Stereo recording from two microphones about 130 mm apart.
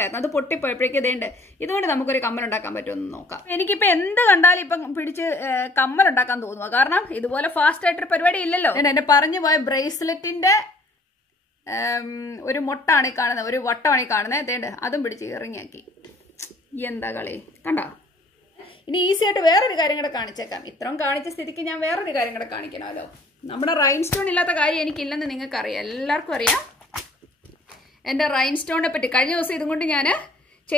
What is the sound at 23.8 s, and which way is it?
A woman's voice, 20° left (ahead or behind).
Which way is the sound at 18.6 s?
35° left (ahead or behind).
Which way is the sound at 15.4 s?
20° left (ahead or behind).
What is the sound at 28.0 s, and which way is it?
A woman's voice, 5° left (ahead or behind).